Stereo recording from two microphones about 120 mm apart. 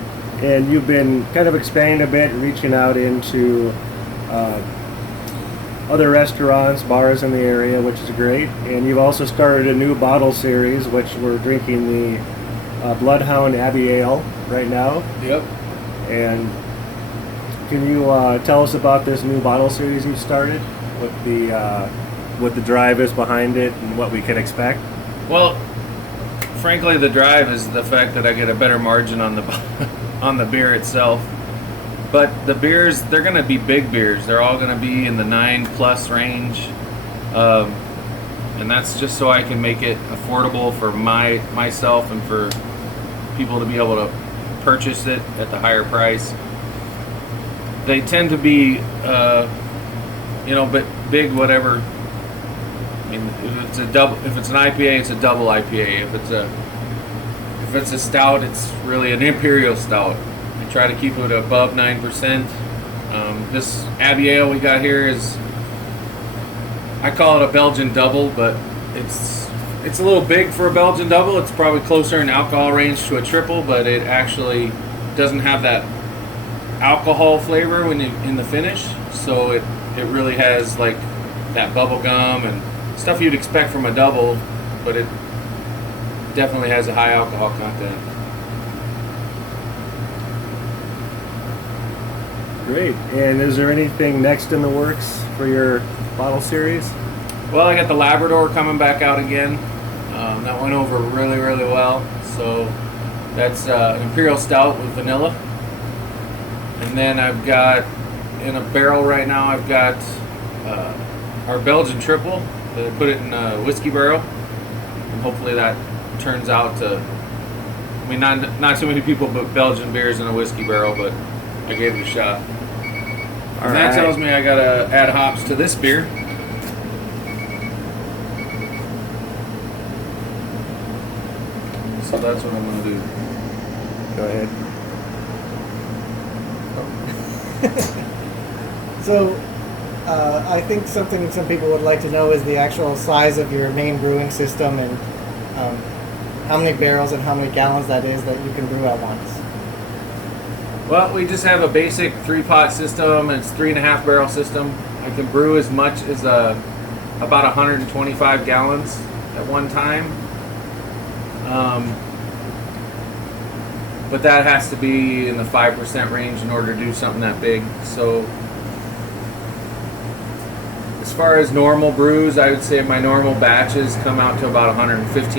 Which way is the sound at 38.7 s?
90° right.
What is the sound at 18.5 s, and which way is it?
Speech, 40° left (ahead or behind).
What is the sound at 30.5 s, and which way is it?
Speech, 90° right.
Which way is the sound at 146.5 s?
70° right (ahead or behind).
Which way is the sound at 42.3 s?
70° right (ahead or behind).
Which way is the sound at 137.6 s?
70° right (ahead or behind).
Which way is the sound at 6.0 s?
45° left (ahead or behind).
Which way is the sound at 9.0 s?
40° left (ahead or behind).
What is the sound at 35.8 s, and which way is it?
Speech, 90° right.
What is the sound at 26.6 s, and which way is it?
Speech, 90° right.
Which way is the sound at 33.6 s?
90° right.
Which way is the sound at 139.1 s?
75° right (ahead or behind).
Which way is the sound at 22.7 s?
15° left (ahead or behind).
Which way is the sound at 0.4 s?
40° left (ahead or behind).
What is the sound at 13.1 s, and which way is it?
Speech, 45° left (ahead or behind).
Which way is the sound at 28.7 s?
90° right.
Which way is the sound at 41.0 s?
75° right (ahead or behind).